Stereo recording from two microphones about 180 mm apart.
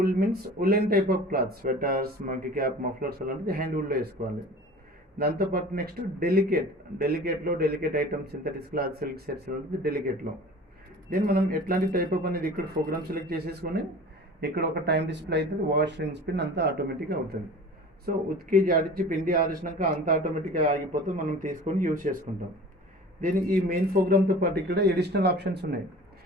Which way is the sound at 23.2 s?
50° right (ahead or behind).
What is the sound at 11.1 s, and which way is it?
Speech, 55° right (ahead or behind).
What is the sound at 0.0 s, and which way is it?
Speech, 60° right (ahead or behind).